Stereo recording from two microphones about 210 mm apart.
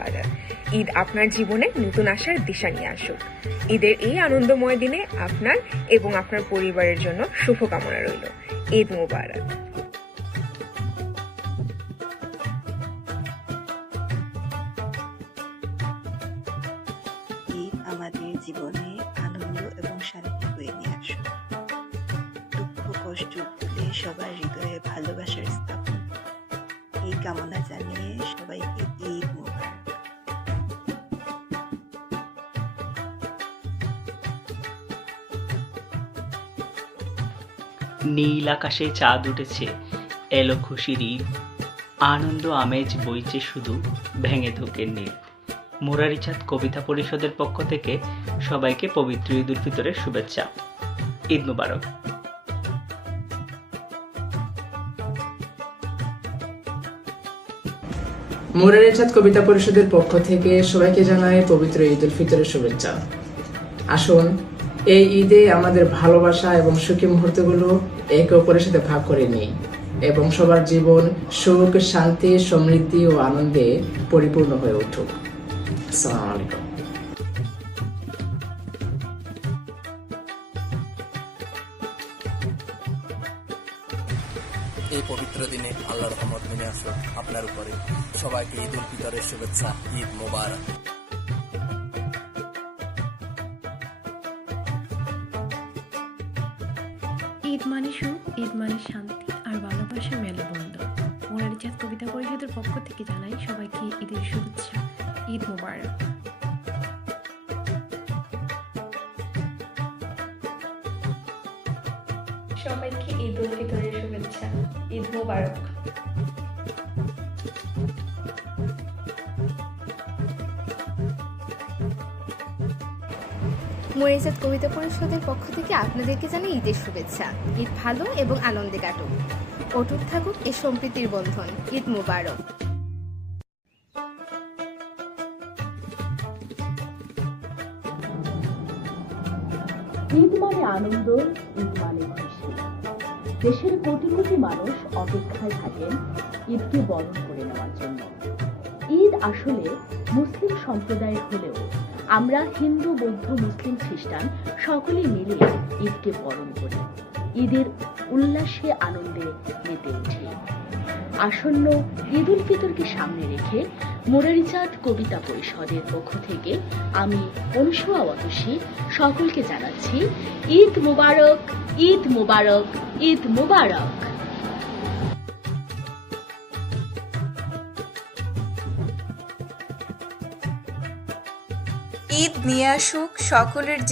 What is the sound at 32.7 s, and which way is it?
Music, 45° right (ahead or behind).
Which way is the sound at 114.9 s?
Centre (ahead or behind).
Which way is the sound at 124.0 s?
10° right (ahead or behind).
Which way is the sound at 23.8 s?
Centre (ahead or behind).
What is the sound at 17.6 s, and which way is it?
Music, centre (ahead or behind).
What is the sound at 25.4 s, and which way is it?
Music, 45° right (ahead or behind).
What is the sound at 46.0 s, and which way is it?
A man's voice, centre (ahead or behind).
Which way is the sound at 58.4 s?
Centre (ahead or behind).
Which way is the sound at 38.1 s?
Centre (ahead or behind).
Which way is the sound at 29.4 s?
45° right (ahead or behind).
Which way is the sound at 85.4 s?
10° left (ahead or behind).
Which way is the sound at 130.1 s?
10° right (ahead or behind).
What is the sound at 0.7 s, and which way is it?
Speech, 5° right (ahead or behind).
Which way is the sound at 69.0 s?
Centre (ahead or behind).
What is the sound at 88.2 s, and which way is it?
Speech, 10° left (ahead or behind).